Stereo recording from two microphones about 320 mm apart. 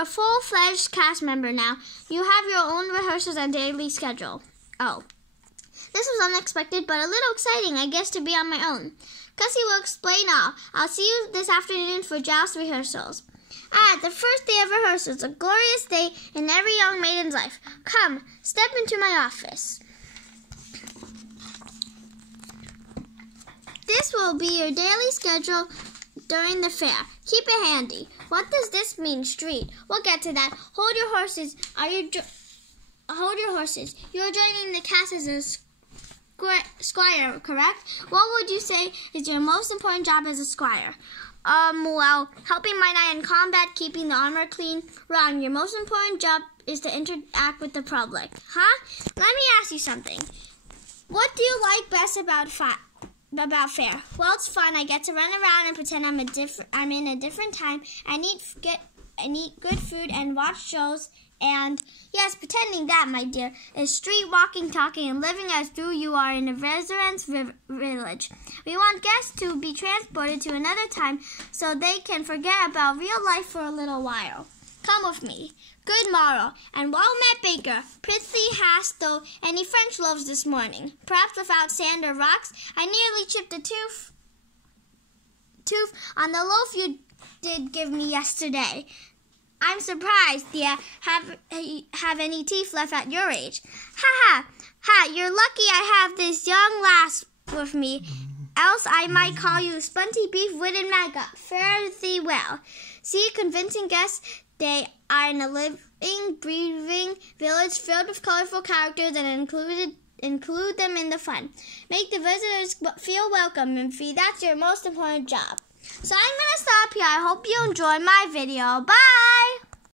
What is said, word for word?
A full-fledged cast member now. You have your own rehearsals and daily schedule. Oh. This was unexpected, but a little exciting, I guess, to be on my own. Gussie will explain all. I'll see you this afternoon for joust rehearsals. Ah, the first day of rehearsals, a glorious day in every young maiden's life. Come, step into my office. This will be your daily schedule during the fair. Keep it handy. What does this mean, street? We'll get to that. Hold your horses. Are you jo- Hold your horses. You're joining the cast as a squire, correct? What would you say is your most important job as a squire? Um, well, helping my knight in combat, keeping the armor clean. Wrong. Your most important job is to interact with the public. Huh? Let me ask you something. What do you like best about fa- about fair? Well, it's fun. I get to run around and pretend I'm a different. I'm in a different time. I need get. I need good food and watch shows. And yes, pretending that, my dear, is street walking, talking, and living as though you are in a residence vi- village. We want guests to be transported to another time so they can forget about real life for a little while. Come with me. Good morrow, and well met, Baker. Prithee hast thou any French loaves this morning? Perhaps without sand or rocks? I nearly chipped a tooth, tooth on the loaf you did give me yesterday. I'm surprised, dear, have have any teeth left at your age. Ha ha, ha, you're lucky I have this young lass with me, else I might call you spunty beef witted maggot. Fare thee well. See, convincing guests, they are in a living, breathing village filled with colorful characters and included include them in the fun. Make the visitors feel welcome, and fee, that's your most important job. So I'm going to stop here. I hope you enjoyed my video. Bye!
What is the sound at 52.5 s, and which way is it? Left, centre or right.
A woman's voice, left.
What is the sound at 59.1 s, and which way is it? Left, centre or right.
A woman's voice, left.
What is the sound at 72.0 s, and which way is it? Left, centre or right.
A woman's voice, centre.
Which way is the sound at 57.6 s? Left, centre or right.
Centre.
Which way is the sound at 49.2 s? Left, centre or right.
Left.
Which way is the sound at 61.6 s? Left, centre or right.
Centre.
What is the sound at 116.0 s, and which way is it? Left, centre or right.
A woman's voice, centre.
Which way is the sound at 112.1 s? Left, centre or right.
Left.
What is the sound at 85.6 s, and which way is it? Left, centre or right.
A woman's voice, centre.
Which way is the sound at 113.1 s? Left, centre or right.
Centre.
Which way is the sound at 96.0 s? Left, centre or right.
Centre.